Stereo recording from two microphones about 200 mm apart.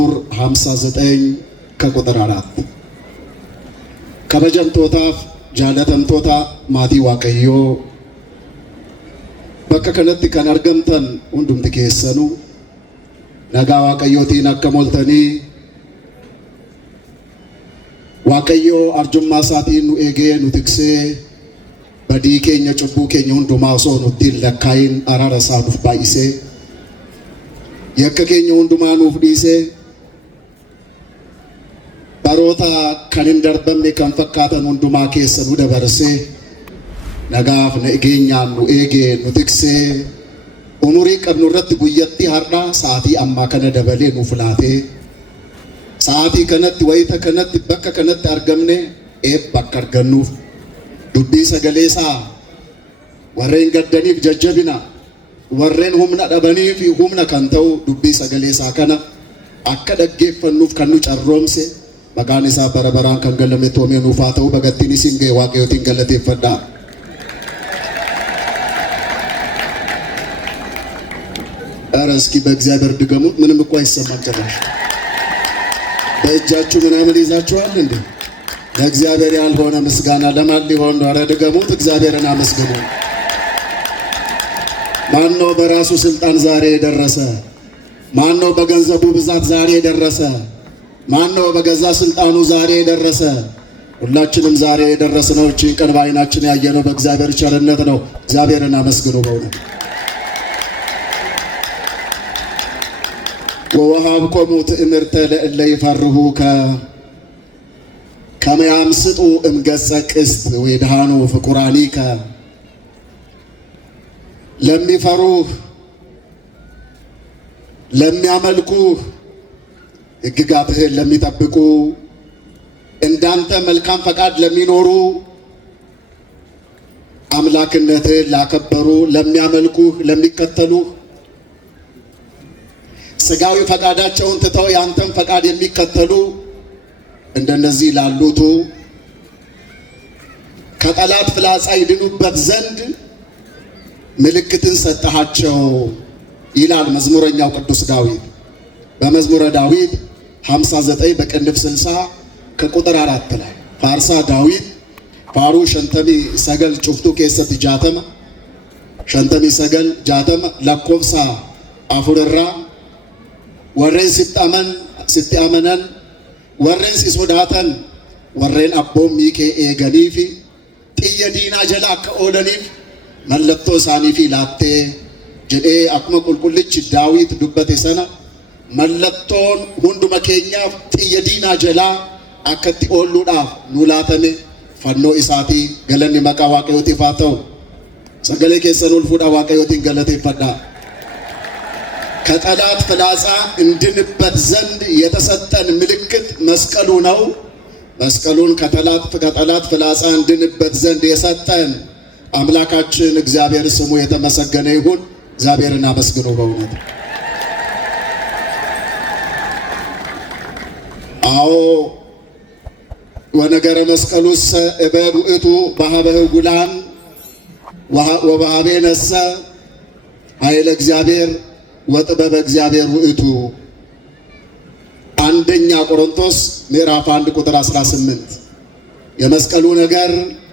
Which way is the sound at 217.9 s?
40° left (ahead or behind).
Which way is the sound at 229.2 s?
40° left (ahead or behind).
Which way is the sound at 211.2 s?
40° left (ahead or behind).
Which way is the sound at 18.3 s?
40° left (ahead or behind).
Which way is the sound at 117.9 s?
40° left (ahead or behind).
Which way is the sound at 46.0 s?
40° left (ahead or behind).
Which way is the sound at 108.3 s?
40° left (ahead or behind).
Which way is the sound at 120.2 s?
40° left (ahead or behind).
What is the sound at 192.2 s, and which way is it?
A man's voice, 40° left (ahead or behind).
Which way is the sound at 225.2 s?
40° left (ahead or behind).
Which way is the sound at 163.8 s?
40° left (ahead or behind).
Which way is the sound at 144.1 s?
40° left (ahead or behind).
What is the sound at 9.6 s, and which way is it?
Music, 40° left (ahead or behind).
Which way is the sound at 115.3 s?
40° left (ahead or behind).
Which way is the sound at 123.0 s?
40° left (ahead or behind).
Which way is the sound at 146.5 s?
40° left (ahead or behind).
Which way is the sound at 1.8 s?
40° left (ahead or behind).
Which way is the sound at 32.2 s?
40° left (ahead or behind).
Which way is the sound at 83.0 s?
40° left (ahead or behind).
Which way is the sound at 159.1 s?
40° left (ahead or behind).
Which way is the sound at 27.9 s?
40° left (ahead or behind).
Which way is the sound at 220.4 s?
40° left (ahead or behind).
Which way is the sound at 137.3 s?
40° left (ahead or behind).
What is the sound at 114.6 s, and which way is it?
A man's voice, 40° left (ahead or behind).